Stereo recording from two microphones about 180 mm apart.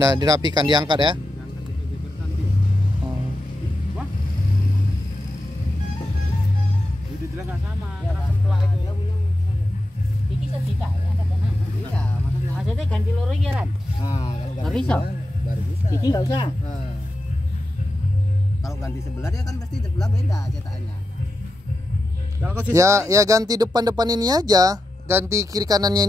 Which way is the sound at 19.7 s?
Centre (ahead or behind).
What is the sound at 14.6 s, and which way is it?
Speech, 5° left (ahead or behind).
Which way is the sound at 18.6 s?
15° left (ahead or behind).